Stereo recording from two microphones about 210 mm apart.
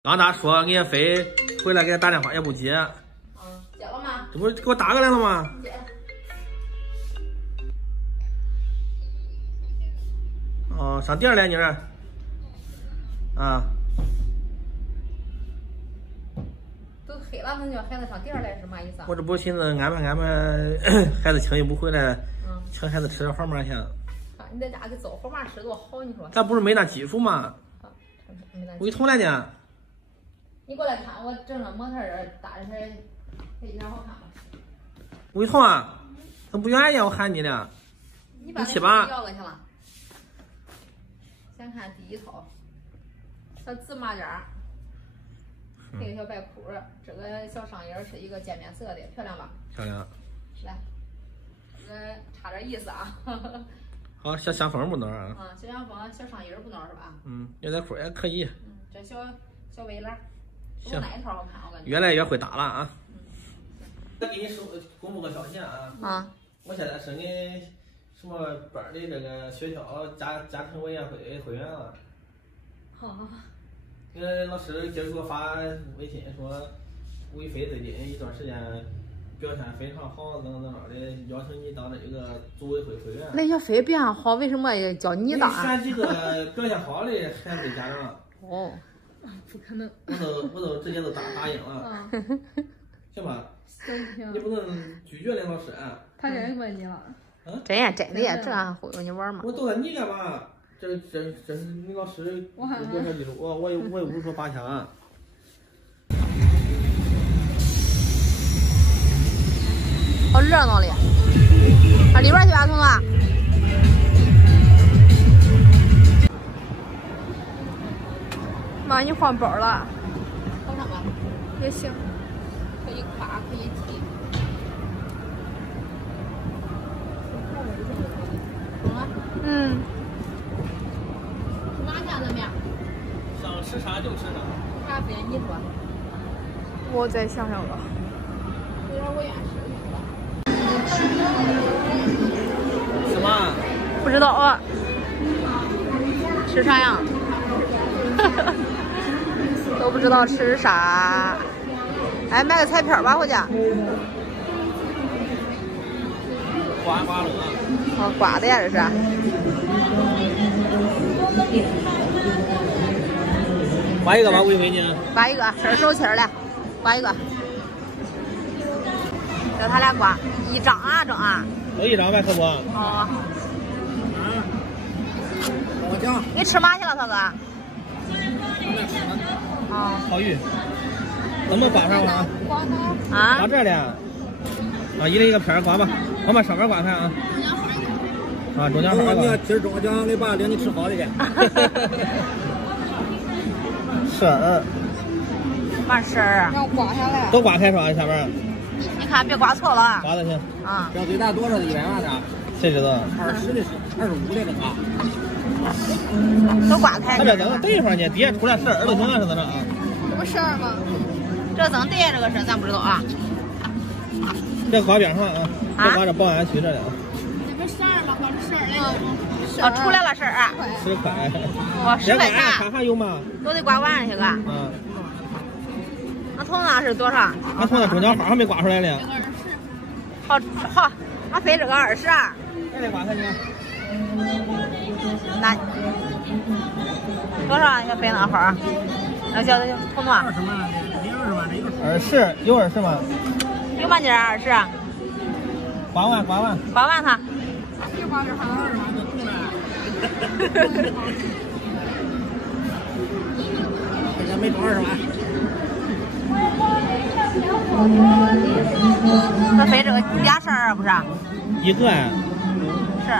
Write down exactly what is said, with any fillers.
刚才说给飞回来给他打电话也不接。嗯，接了吗？这不是给我打过来了吗？接。哦，上店了你这？啊。都黑了，那叫孩子上店来是嘛意思啊？我这不寻思安排安排孩子轻易不回来，嗯，请孩子吃点黄麻去。啊，你在家给做黄麻吃多好，你说？咱不是没那技术吗？啊，没那。我给捅来呢。你过来看，我整个模特儿搭的还还一点好看吗？伟彤啊，怎么不愿意我喊你呢？你把那个要过去了。先看第一套，小紫马甲，配个小白裤，这个小上衣是一个渐变色的，漂亮吧？漂亮。来，这个差点意思啊。好，小香风不孬啊。嗯，小香风，小上衣不孬是吧？嗯，牛仔裤也可以。嗯，这小小围栏。行，哪一套好看？我感觉越来越会打了啊！嗯，再给你说公布个消息啊！啊，我现在是你什么班的这个学校家家庭委员会会员了。好好好。那个老师今儿给我发微信说，魏飞最近一段时间表现非常好，怎么怎么的，邀请你当这个组委会会员。那小飞表现好，为什么也叫你当？选几个表现好的孩子家长。哦。啊，不可能！我都我都直接都答答应了，行吧？行，你不能拒绝林老师啊！他认可你了。嗯，真呀真的呀，这还忽悠你玩吗？我逗他你干嘛？这这这是你老师有表现记录，我我又我又不是说拔枪。好热闹哩！啊，里边去吧，彤彤。妈，你换包了？好看吧？也行，可以挎，可以提。好了。嗯。哪家的面？想吃啥就吃啥。咖啡你说？我再想想吧。有点我也是。什么？不知道啊。吃啥呀？都不知道吃啥，哎，买个彩票吧，回家。刮刮乐。哦，刮的呀，这是。刮一个吧，魏飞你。刮一个，这手气儿来，刮一个。叫他俩刮，一张啊，整啊。我一张呗，可不。哦。嗯。我讲。你吃嘛去了，涛哥？啊，烤鱼，怎么刮上啊？啊，到这里啊，啊，一人一个片刮吧，我把上面刮开啊。啊，中间刮。你要今儿中奖，你爸领你吃好的去。十二。嘛十二？要刮下来。都刮开是吧？下面。你看别刮错了。刮的行。啊。要最大多少的？一百万的？谁知道？二十的是，二十五的这个啊。都刮开。他这等等一会儿呢，底下出来十二都行啊，是在这啊。这不十二吗？这怎对这个是咱不知道啊。别刮边上啊，别刮这保安区这里啊。这不十二吗？刮十二来了。哦，出来了十二。十块。哦，十块钱。看还有吗？都得刮完这个。嗯。那头呢是多少？那头那中间花还没刮出来呢。这个二十。好好，俺飞这个二十二。这得刮开去。那多少？小飞那会儿，那小的彤彤。二十万，没二十万，这有二十，有二十吗？有嘛劲儿？二十。八万，八万。八万他。一刮这还二十万就出来。这家没中二十万。那飞这个俩十二不是？一个呀。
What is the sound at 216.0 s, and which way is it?
Speech, 40° left (ahead or behind).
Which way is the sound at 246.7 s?
10° left (ahead or behind).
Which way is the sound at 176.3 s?
15° left (ahead or behind).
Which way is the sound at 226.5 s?
10° left (ahead or behind).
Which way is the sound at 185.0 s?
50° left (ahead or behind).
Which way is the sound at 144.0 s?
10° left (ahead or behind).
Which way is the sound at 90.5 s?
20° left (ahead or behind).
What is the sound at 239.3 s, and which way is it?
Speech, 10° left (ahead or behind).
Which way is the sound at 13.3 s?
15° left (ahead or behind).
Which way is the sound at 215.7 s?
10° left (ahead or behind).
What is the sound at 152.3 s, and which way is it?
Speech, 15° left (ahead or behind).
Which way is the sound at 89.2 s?
55° left (ahead or behind).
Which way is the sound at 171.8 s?
45° left (ahead or behind).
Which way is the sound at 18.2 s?
10° left (ahead or behind).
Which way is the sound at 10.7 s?
15° left (ahead or behind).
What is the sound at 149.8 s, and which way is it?
Speech, 15° left (ahead or behind).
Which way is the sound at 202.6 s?
40° left (ahead or behind).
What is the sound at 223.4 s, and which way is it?
Speech, 10° left (ahead or behind).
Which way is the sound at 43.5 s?
10° left (ahead or behind).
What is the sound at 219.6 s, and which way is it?
Speech, 10° left (ahead or behind).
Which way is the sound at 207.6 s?
40° left (ahead or behind).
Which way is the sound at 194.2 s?
30° left (ahead or behind).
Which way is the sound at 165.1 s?
15° left (ahead or behind).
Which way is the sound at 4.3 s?
10° left (ahead or behind).